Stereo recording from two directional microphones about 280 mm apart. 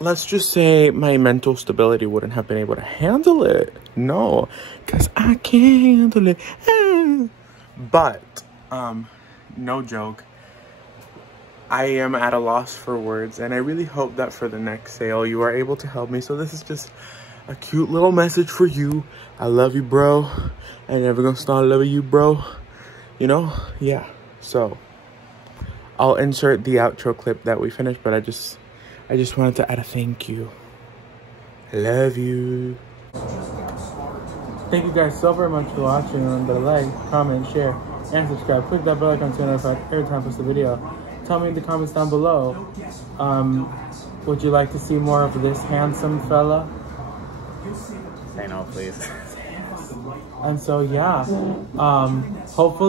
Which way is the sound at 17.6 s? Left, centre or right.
Centre.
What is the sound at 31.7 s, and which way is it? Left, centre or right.
Speech, centre.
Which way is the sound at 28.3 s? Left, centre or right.
Right.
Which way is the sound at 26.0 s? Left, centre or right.
Centre.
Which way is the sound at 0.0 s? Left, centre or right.
Centre.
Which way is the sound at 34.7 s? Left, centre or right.
Centre.